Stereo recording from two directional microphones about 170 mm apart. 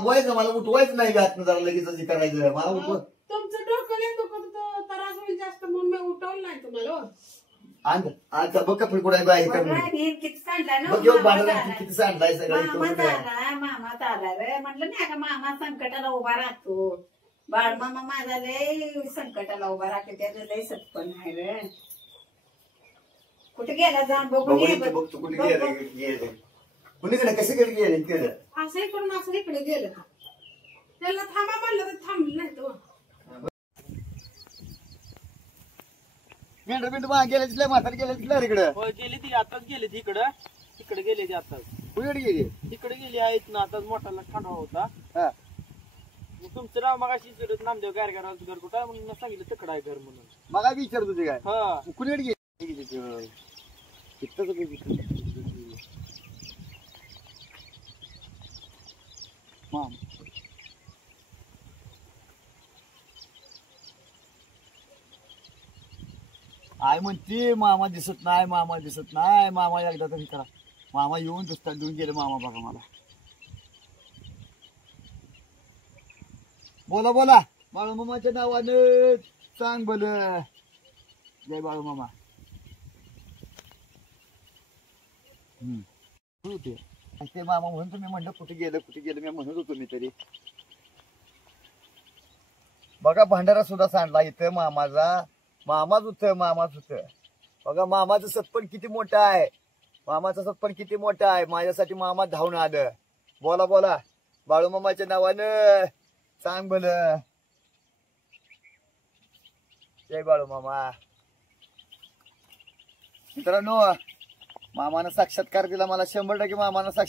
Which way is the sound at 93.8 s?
20° right (ahead or behind).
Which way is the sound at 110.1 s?
10° right (ahead or behind).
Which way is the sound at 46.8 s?
30° right (ahead or behind).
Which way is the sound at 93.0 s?
15° right (ahead or behind).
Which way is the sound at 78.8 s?
55° right (ahead or behind).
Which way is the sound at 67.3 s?
25° right (ahead or behind).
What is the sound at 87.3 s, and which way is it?
Speech, 30° right (ahead or behind).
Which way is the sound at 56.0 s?
90° right.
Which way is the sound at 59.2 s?
35° right (ahead or behind).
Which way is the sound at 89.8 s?
35° right (ahead or behind).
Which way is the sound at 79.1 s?
25° right (ahead or behind).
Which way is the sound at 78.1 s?
30° right (ahead or behind).